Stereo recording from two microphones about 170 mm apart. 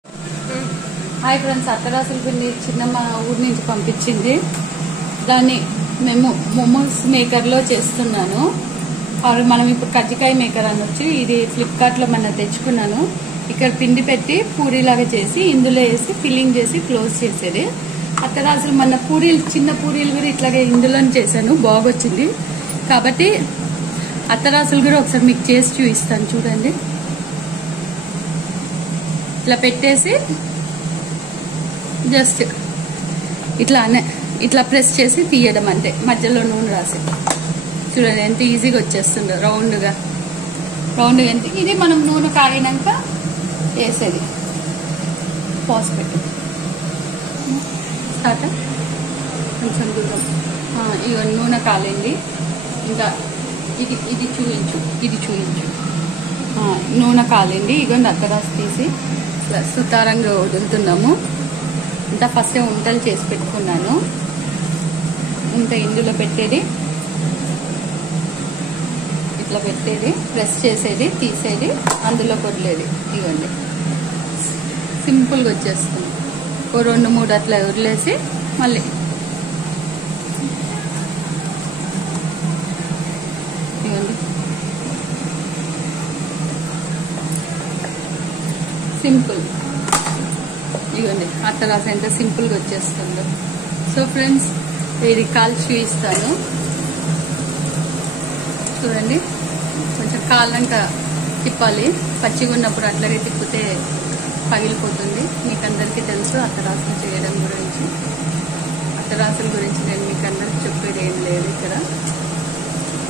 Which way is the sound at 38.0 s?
85° right.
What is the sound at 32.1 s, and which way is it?
Speech, 80° right.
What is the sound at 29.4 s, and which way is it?
Speech, 80° right.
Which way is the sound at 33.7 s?
75° right (ahead or behind).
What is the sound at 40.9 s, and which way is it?
A woman's voice, 35° right (ahead or behind).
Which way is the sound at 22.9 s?
60° right (ahead or behind).